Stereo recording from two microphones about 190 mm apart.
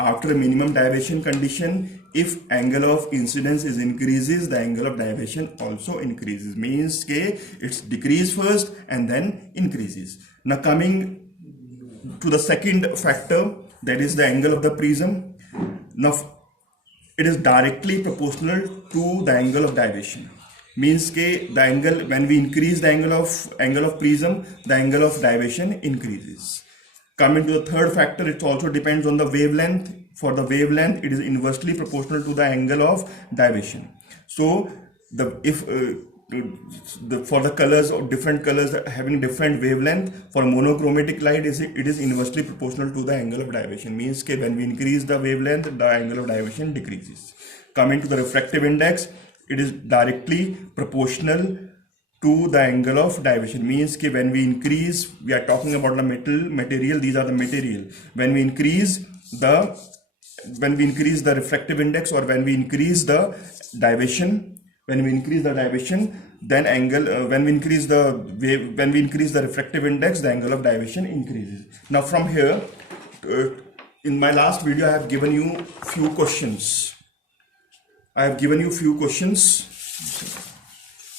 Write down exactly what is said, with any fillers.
after the minimum diversion condition, if angle of incidence is increases, the angle of diversion also increases. Means ke it's decrease first and then increases. Now coming to the second factor, that is the angle of the prism. Now it is directly proportional to the angle of diversion. Means ke the angle, when we increase the angle of angle of prism, the angle of diversion increases. Coming to the third factor, it also depends on the wavelength. For the wavelength, it is inversely proportional to the angle of diversion. So the if uh, the, for the colors or different colors having different wavelength, for monochromatic light is it is inversely proportional to the angle of diversion. Means ke when we increase the wavelength, the angle of diversion decreases. Coming to the refractive index, it is directly proportional to the angle of diversion. Means ke when we increase, we are talking about the metal material, these are the material. When we increase the when we increase the refractive index, or when we increase the diversion, when we increase the diversion, then angle uh, when we increase the wave, when we increase the refractive index, the angle of diversion increases. Now from here, uh, in my last video, I have given you few questions. I have given you few questions.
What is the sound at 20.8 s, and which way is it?
A man's voice, 60° left (ahead or behind).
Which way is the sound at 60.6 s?
60° left (ahead or behind).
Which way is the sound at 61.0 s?
65° left (ahead or behind).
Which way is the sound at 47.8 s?
65° left (ahead or behind).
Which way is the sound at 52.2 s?
55° left (ahead or behind).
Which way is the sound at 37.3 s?
55° left (ahead or behind).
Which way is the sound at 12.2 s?
60° left (ahead or behind).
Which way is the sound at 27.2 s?
70° left (ahead or behind).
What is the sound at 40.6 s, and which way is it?
Speech, 60° left (ahead or behind).